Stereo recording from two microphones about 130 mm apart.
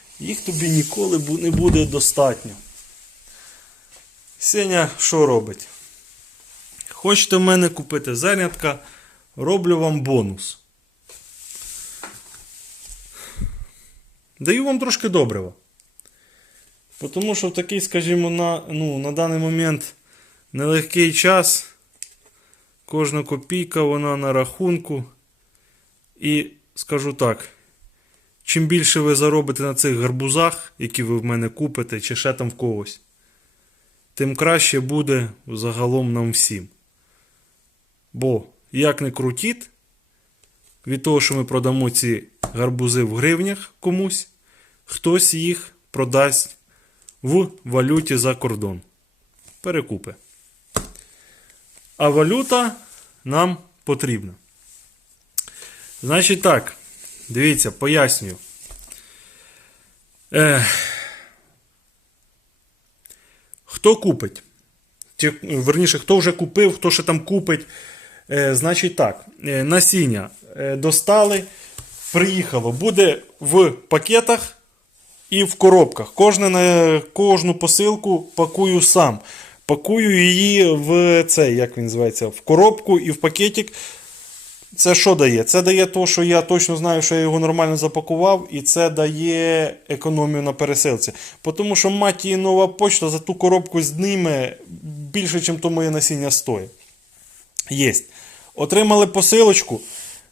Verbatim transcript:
Їх тобі ніколи не буде достатньо. Сеня що робить? Хочете в мене купити зернятка, роблю вам бонус. Даю вам трошки добрива. Тому що в такий, скажімо, на, ну, на даний момент нелегкий час, кожна копійка вона на рахунку. І скажу так, чим більше ви заробите на цих гарбузах, які ви в мене купите, чи ще там в когось, тим краще буде загалом нам всім. Бо, як не крутіть, від того, що ми продамо ці гарбузи в гривнях комусь, хтось їх продасть в валюті за кордон. Перекупи. А валюта нам потрібна. Значить так, дивіться, пояснюю. Ех. Хто купить? Ті, верніше, хто вже купив, хто ще там купить. Е, значить так, е, насіння е, достали, приїхало. Буде в пакетах і в коробках. Кожне, на, кожну посилку пакую сам. Пакую її в цей, як він називається, в коробку і в пакетик. Це що дає? Це дає те, що я точно знаю, що я його нормально запакував, і це дає економію на пересилці. Тому що мать її нова почта за ту коробку зніме більше, ніж то моє насіння стоїть. Єсть. Отримали посилочку.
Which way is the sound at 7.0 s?
30° right (ahead or behind).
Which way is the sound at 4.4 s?
10° right (ahead or behind).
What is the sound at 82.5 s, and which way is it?
Speech, 20° left (ahead or behind).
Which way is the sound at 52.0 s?
15° right (ahead or behind).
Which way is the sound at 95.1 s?
15° right (ahead or behind).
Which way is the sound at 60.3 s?
15° right (ahead or behind).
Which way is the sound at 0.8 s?
15° left (ahead or behind).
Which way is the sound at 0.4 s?
Centre (ahead or behind).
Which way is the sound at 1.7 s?
15° right (ahead or behind).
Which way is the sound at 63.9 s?
25° right (ahead or behind).